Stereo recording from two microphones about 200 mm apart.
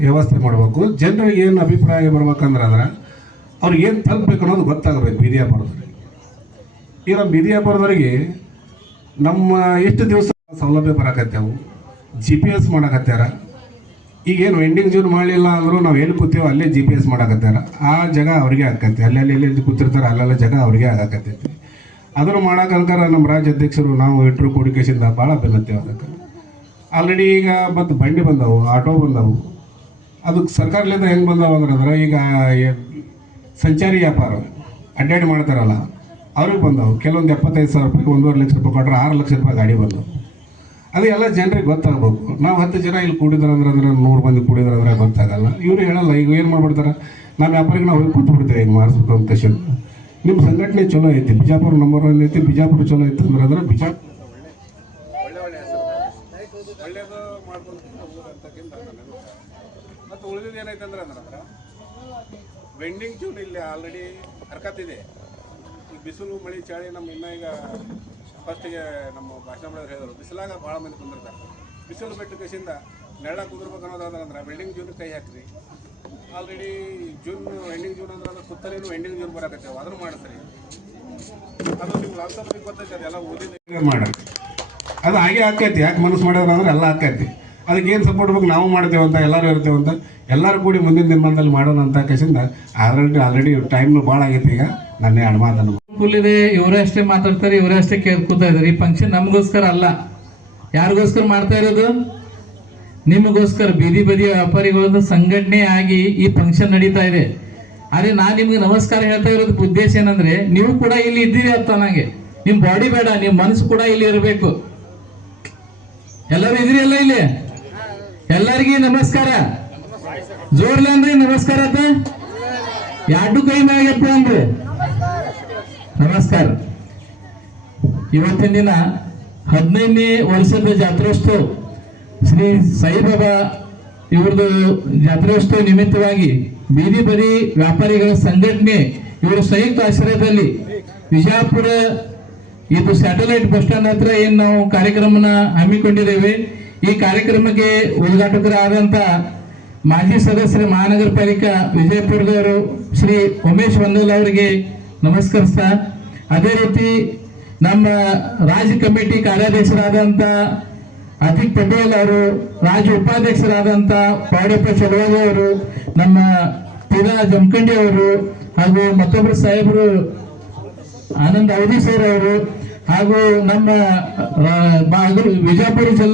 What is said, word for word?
ವ್ಯವಸ್ಥೆ ಮಾಡಬೇಕು. ಜನರಿಗೆ ಏನು ಅಭಿಪ್ರಾಯ ಬರ್ಬೇಕಂದ್ರೆ ಅಂದ್ರೆ ಅವ್ರಿಗೆ ಏನು ತಲುಪಬೇಕು ಅನ್ನೋದು ಗೊತ್ತಾಗಬೇಕು. ಬೀದಿ ವ್ಯಾಪಾರದವ್ರಿಗೆ ಈಗ ನಮ್ಮ ಬೀದಿ ವ್ಯಾಪಾರದವ್ರಿಗೆ ನಮ್ಮ ಎಷ್ಟು ದಿವಸ ಸೌಲಭ್ಯ ಬರಕತ್ತೇವು, ಜಿ ಪಿ ಎಸ್ ಮಾಡಕತ್ಯಾರ. ಈಗೇನು ವೆಂಡಿಂಗ್ ಜೂನ್ ಮಾಡಲಿಲ್ಲ ಅಂದರೂ ನಾವು ಎಲ್ಲಿ ಕೂತೀವೋ ಅಲ್ಲೇ ಜಿ ಪಿ ಎಸ್ ಮಾಡಕತ್ಯಾರ. ಆ ಜಾಗ ಅವ್ರಿಗೆ ಆಕತ್ತೆ, ಅಲ್ಲೆಲ್ಲಿ ಎಲ್ಲಿ ಕೂತಿರ್ತಾರೆ ಅಲ್ಲೆಲ್ಲ ಜಾಗ ಅವ್ರಿಗೆ ಆಗಕತ್ತೈತಿ. ಅದನ್ನು ಮಾಡೋಕ್ಕಂತಾರೆ ನಮ್ಮ ರಾಜ್ಯ ಅಧ್ಯಕ್ಷರು ನಾವು ಇಟ್ಟರು ಕೋಡಿಕೇಶಿಂದ ಭಾಳ ಬೆನ್ನತ್ತೇವೆ ಅದಕ್ಕೆ. ಆಲ್ರೆಡಿ ಈಗ ಮತ್ತು ಬಂಡಿ ಬಂದವು, ಆಟೋ ಬಂದವು. ಅದಕ್ಕೆ ಸರ್ಕಾರದಿಂದ ಹೆಂಗೆ ಬಂದವು ಅಂದ್ರೆ ಈಗ ಸಂಚಾರಿ ವ್ಯಾಪಾರ ಅಡ್ಡಾಡಿ ಮಾಡ್ತಾರಲ್ಲ ಅವ್ರಿಗೆ ಬಂದವು. ಕೆಲವೊಂದು ಎಪ್ಪತ್ತೈದು ಸಾವಿರ ರೂಪಾಯಿ ಒಂದೂವರೆ ಲಕ್ಷ ರೂಪಾಯಿ ಕೊಟ್ಟರೆ ಆರು ಲಕ್ಷ ರೂಪಾಯಿ ಗಾಡಿ ಬಂದವು. ಅದು ಎಲ್ಲ ಜನರಿಗೆ ಗೊತ್ತಾಗಬೇಕು. ನಾವು ಹತ್ತು ಜನ ಇಲ್ಲಿ ಕೂಡಿದ್ರೆ ಅಂದ್ರೆ ಅಂದ್ರೆ ನೂರು ಮಂದಿ ಕೂಡಿದ್ರೆ ಅಂದ್ರೆ ಗೊತ್ತಾಗಲ್ಲ. ಇವರು ಹೇಳಲ್ಲ. ಈಗ ಏನು ಮಾಡ್ಬಿಡ್ತಾರೆ, ನಮ್ಮ ವ್ಯಾಪಾರಿಗೆ ನಾವು ಹೋಗಿ ಕೂತು ಬಿಡ್ತೇವೆ ಈಗ ಮಾಡಿಸ್ಬೇಕು ಅಂತ ತಕ್ಷಣ. ನಿಮ್ಮ ಸಂಘಟನೆ ಚಲೋ ಐತಿ, ಬಿಜಾಪುರ ನಂಬರ್ ಒನ್ ಐತಿ, ಬಿಜಾಪುರ ಚಲೋ ಐತಿ ಅಂದ್ರೆ ಅಂದ್ರೆ ಬಿಜಾಪುರ ಮತ್ತು ಉಳಿದಿದ್ದು ಏನೈತೆ ಅಂದ್ರೆ ಅಂದ್ರೆ ವೆಂಡಿಂಗ್ ಜೂನ್ ಇಲ್ಲಿ ಆಲ್ರೆಡಿ ಹರ್ಕತ್ತಿದೆ. ಈಗ ಬಿಸಿಲು ಮಳೆ ಚಳಿ ನಮ್ಮ ಇನ್ನೂ ಈಗ ಫಸ್ಟಿಗೆ ನಮ್ಮ ಭಾಷಣ ಮಾಡಿದ್ರೆ ಹೇಳಿದ್ರು ಬಿಸಿಲಾಗ ಭಾಳ ಮಂದಿ ಕುಂದಿರ್ತಾರೆ. ಬಿಸಿಲು ಬೆಟ್ಟ ಕಸಿಂದ ನೆರಳ ಕುಂದಿರ್ಬೇಕು ಅನ್ನೋದಾದ್ರೆ ಅಂದ್ರೆ ವೆಂಡಿಂಗ್ ಜೂನ್ ಕೈ ಹಾಕ್ರಿ. ಆಲ್ರೆಡಿ ಜೂನ್ ಎಂಡಿಂಗ್ ಜೂನ್ ಅಂದ್ರೆ ಅಂದ್ರೆ ಸುತ್ತಲೇನು ಎಂಡಿಂಗ್ ಜೂನ್ ಬರಕತ್ತೇವೆ, ಅದನ್ನು ಮಾಡಿಸ್ರಿ. ಅದು ನೀವು ರಾಜ್ಯಸಭೆಗೆ ಗೊತ್ತೈತೆ, ಅದೆಲ್ಲ ಓದಿದ ಮಾಡಿ ಅದು ಹಾಗೆ ಆಕೈತಿ. ಯಾಕೆ ಮನಸ್ಸು ಮಾಡೋದು ಅಂದ್ರೆ ಎಲ್ಲ ಆಕೈತಿ. ಅದಕ್ಕೆ ಏನು ಸಪೋರ್ಟ್ ಬೇಕು ನಾವು ಮಾಡ್ತೇವೆ ಅಂತ, ಎಲ್ಲರೂ ಇರ್ತೇವೆ ಅಂತ, ಎಲ್ಲರೂ ಕೂಡಿ ಮುಂದಿನ ದಿನಮಾನದಲ್ಲಿ ಮಾಡೋಣ ಅಂತ ಕಸಿಂದ ಆಲ್ರೆಡಿ ಆಲ್ರೆಡಿ ಟೈಮ್ನು ಭಾಳ ಆಗೈತಿ. ಈಗ ನನ್ನೇ ಅನುಮಾನ ಫುಲ್ ಇದೆ. ಇವರೇ ಅಷ್ಟೇ ಮಾತಾಡ್ತಾರೆ, ಇವರೇ ಅಷ್ಟೇ ಕೇಳ್ಕೊತಾ ಇದ್ದಾರೆ. ಈ ಫಂಕ್ಷನ್ ನಮಗೋಸ್ಕರ ಅಲ್ಲ, ಯಾರಿಗೋಸ್ಕರ ಮಾಡ್ತಾ ಇರೋದು? ನಿಮಗೋಸ್ಕರ. ಬೀದಿ ಬದಿಯ ವ್ಯಾಪಾರಿಗಳದ್ದು ಸಂಘಟನೆ ಆಗಿ ಈ ಫಂಕ್ಷನ್ ನಡೀತಾ ಇದೆ. ಆದರೆ ನಾನು ನಿಮ್ಗೆ ನಮಸ್ಕಾರ ಹೇಳ್ತಾ ಇರೋದು ಉದ್ದೇಶ ಏನಂದ್ರೆ ನೀವು ಕೂಡ ಇಲ್ಲಿ ಇದ್ದೀರಿ ಅಂತ. ನನಗೆ ನಿಮ್ಮ ಬಾಡಿ ಬೇಡ, ನಿಮ್ಮ ಮನಸ್ಸು ಕೂಡ ಇಲ್ಲಿ ಇರಬೇಕು. ಎಲ್ಲರೂ ಇದ್ರಿ ಅಲ್ಲ ಇಲ್ಲಿ? ಎಲ್ಲರಿಗೂ ನಮಸ್ಕಾರ. ಜೋರ್ಲನ್ರಿ ನಮಸ್ಕಾರ ಅಂತ ಎರಡು ಕೈ ಮ್ಯಾಗಪ್ಪ ಅಂದ್ರಿ ನಮಸ್ಕಾರ. ಇವತ್ತಿನ ದಿನ ಹದಿನೈದನೇ ವರ್ಷದ ಜಾತ್ರೋತ್ಸವ ಶ್ರೀ ಸಾಯಿಬಾಬಾ ಇವ್ರದ್ದು ಜಾತ್ರೋತ್ಸವ ನಿಮಿತ್ತವಾಗಿ ಬೀದಿ ಬದಿ ವ್ಯಾಪಾರಿಗಳ ಸಂಘಟನೆ ಇವರ ಸಂಯುಕ್ತ ಆಶ್ರಯದಲ್ಲಿ ವಿಜಯಪುರ ಇದು ಸ್ಯಾಟಲೈಟ್ ಬಸ್ ಸ್ಟ್ಯಾಂಡ್ ಹತ್ರ ಏನು ನಾವು ಕಾರ್ಯಕ್ರಮನ ಹಮ್ಮಿಕೊಂಡಿದ್ದೇವೆ. ಈ ಕಾರ್ಯಕ್ರಮಕ್ಕೆ ಉದ್ಘಾಟಕರಾದಂಥ ಮಾಜಿ ಸದಸ್ಯರ ಮಹಾನಗರ ಪಾಲಿಕಾ ವಿಜಯಪುರದವರು ಶ್ರೀ ಉಮೇಶ್ ವಂದಲ್ ಅವರಿಗೆ ನಮಸ್ಕರಿಸ್ತಾ, ಅದೇ ರೀತಿ ನಮ್ಮ ರಾಜ್ಯ ಕಮಿಟಿ ಕಾರ್ಯಾಧ್ಯಕ್ಷರಾದಂಥ ಅತಿಕ್ ಪಟೇಲ್ ಅವರು, ರಾಜ್ಯ ಉಪಾಧ್ಯಕ್ಷರಾದಂಥ ಪಾವಡಪ್ಪ ಚಲವಾದಿ ಅವರು, ನಮ್ಮ ಪಿರಾ ಜಮಖಂಡಿ ಅವರು, ಹಾಗೂ ಮತ್ತೊಬ್ಬರು ಸಾಹೇಬರು ಆನಂದ್ ಅವಧಿ ಸರ್ ಅವರು, ಹಾಗೂ ನಮ್ಮ ವಿಜಯಪುರ ಜಿಲ್ಲಾ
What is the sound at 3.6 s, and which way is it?
A man's voice, 45° right (ahead or behind).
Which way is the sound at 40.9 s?
45° right (ahead or behind).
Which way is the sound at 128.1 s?
50° right (ahead or behind).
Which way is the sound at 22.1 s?
45° right (ahead or behind).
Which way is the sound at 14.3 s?
45° right (ahead or behind).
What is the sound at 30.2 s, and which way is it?
A man's voice, 40° right (ahead or behind).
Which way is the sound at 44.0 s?
40° right (ahead or behind).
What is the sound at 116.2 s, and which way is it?
A man's voice, 50° right (ahead or behind).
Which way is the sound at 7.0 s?
45° right (ahead or behind).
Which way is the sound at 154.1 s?
50° right (ahead or behind).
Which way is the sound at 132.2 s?
50° right (ahead or behind).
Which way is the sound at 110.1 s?
50° right (ahead or behind).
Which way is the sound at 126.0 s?
50° right (ahead or behind).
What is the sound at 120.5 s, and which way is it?
A man's voice, 50° right (ahead or behind).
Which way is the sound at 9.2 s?
45° right (ahead or behind).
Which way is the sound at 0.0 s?
45° right (ahead or behind).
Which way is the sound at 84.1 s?
30° left (ahead or behind).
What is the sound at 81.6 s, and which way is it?
Speech, 40° left (ahead or behind).